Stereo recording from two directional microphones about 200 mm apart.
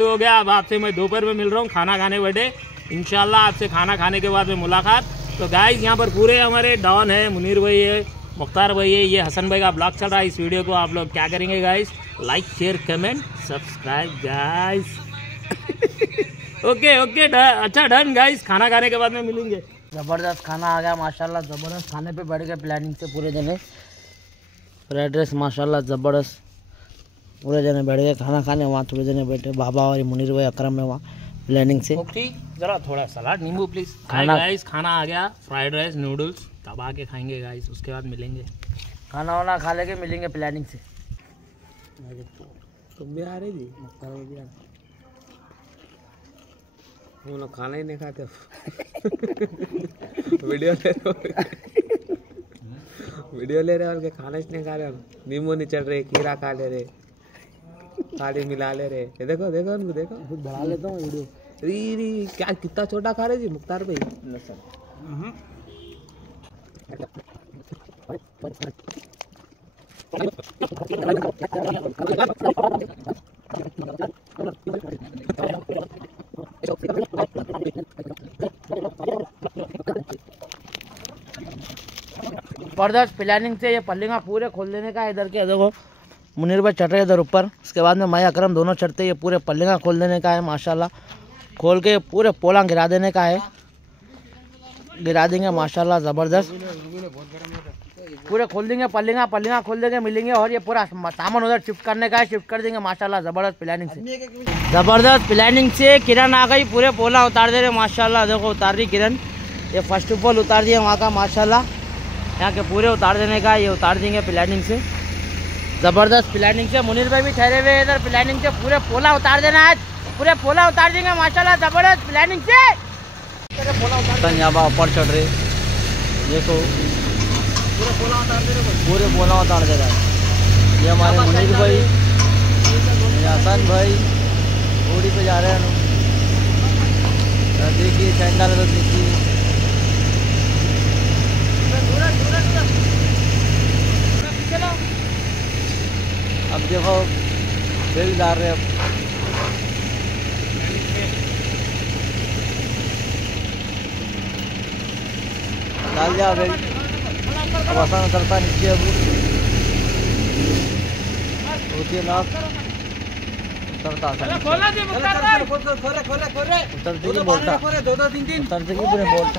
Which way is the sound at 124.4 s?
Centre (ahead or behind).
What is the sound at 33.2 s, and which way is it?
Speech, 20° right (ahead or behind).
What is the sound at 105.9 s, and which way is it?
Speech, 10° left (ahead or behind).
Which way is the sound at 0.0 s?
10° left (ahead or behind).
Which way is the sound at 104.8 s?
10° left (ahead or behind).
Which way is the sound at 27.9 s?
30° left (ahead or behind).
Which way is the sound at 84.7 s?
10° right (ahead or behind).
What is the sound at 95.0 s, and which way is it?
Speech, centre (ahead or behind).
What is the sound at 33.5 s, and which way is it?
Speech, 5° right (ahead or behind).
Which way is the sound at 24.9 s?
Centre (ahead or behind).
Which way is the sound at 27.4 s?
15° left (ahead or behind).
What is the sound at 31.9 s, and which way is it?
Speech, 15° left (ahead or behind).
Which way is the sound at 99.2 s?
5° right (ahead or behind).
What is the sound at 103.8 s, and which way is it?
Speech, 35° left (ahead or behind).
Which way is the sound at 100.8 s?
Centre (ahead or behind).